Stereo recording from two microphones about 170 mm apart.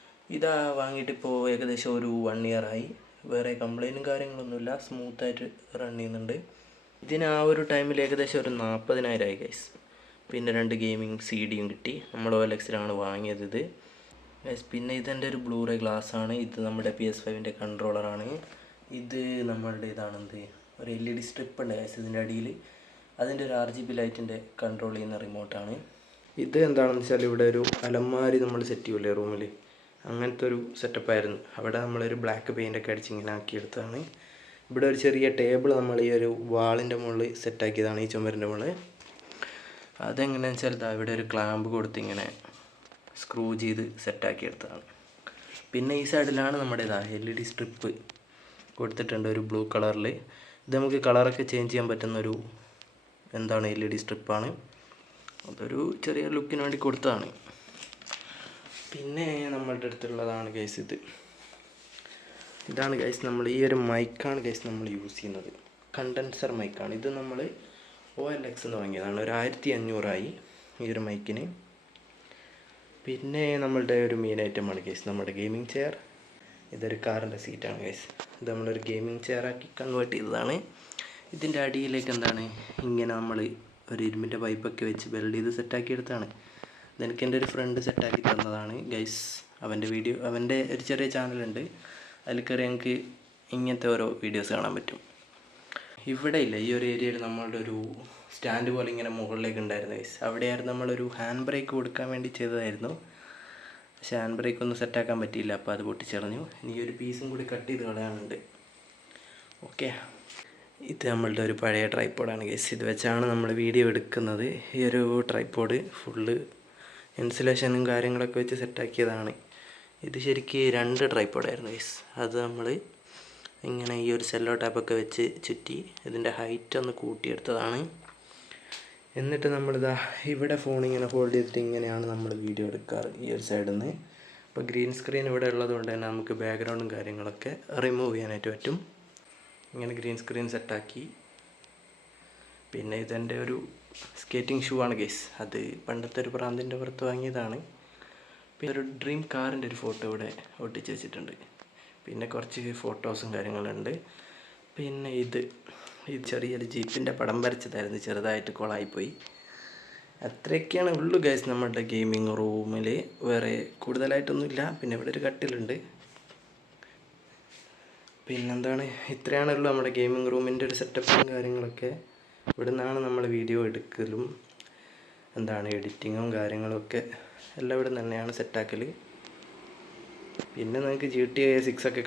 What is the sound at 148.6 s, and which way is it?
Speech, centre (ahead or behind).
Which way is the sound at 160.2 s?
10° right (ahead or behind).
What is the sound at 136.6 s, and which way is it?
Speech, centre (ahead or behind).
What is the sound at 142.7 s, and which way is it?
Speech, 5° right (ahead or behind).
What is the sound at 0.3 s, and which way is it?
Speech, 15° left (ahead or behind).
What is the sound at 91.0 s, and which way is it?
Speech, centre (ahead or behind).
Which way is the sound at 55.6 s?
5° left (ahead or behind).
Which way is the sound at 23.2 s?
15° left (ahead or behind).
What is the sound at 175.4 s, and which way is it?
Speech, 5° left (ahead or behind).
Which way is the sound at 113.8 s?
10° right (ahead or behind).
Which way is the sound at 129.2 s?
10° right (ahead or behind).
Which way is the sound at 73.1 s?
5° right (ahead or behind).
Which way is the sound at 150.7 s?
10° right (ahead or behind).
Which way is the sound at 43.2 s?
15° left (ahead or behind).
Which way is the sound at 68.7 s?
Centre (ahead or behind).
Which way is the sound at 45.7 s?
15° right (ahead or behind).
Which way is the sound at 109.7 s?
5° left (ahead or behind).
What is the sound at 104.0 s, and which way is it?
Speech, 5° left (ahead or behind).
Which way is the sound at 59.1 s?
Centre (ahead or behind).